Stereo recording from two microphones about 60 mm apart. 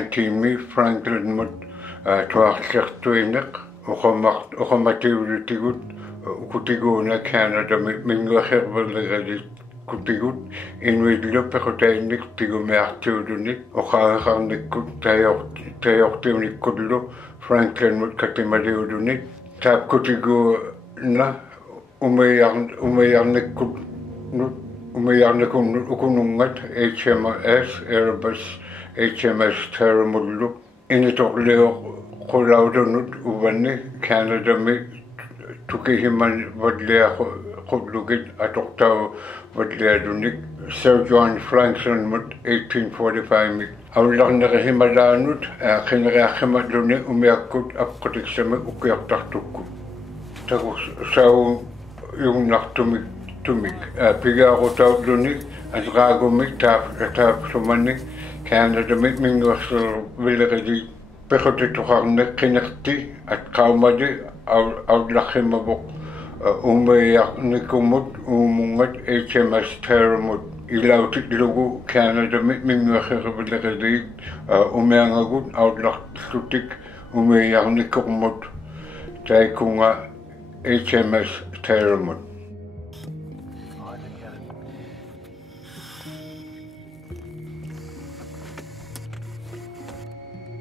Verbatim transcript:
Тими Франклинмут туарлертуинеq оқамарт оқаматиулутигут укутигууна Канада мингуахервалералит кутигут инвиллуппекутаинник тигумеартуулуник оқаагеқарниккут таёр таёртиуниккуллу Франклинмут катималиулуник таапкутигууна умеяр умеярниккут умеярникун укунунгат H M S Airbus H M S Terramullu initoqlior qulaudunut uvanni Canada-mi tukihiman vadlia qullugit atoqtau vadliadunik Sir John Franklin mut eighteen forty-five mi awlarnerihimalaanut aqineriarqimatluni umiakkut apqutiksami uqiartartukku tagus sau yungnartumik tumik pigaarutautluni asraagumik taap taapsumani Canada mit minguarsel villeridi pekotituqarne qinerti atqaumadi awlaqimabok umeyarnikumut umungat H M S Terramut ilautiklugu Canada mit minguarsel villeridi umeangagut awlaqlutik umeyarnikumut taikunga H M S Terramut.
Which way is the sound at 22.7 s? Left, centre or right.
Right.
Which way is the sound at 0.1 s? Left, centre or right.
Right.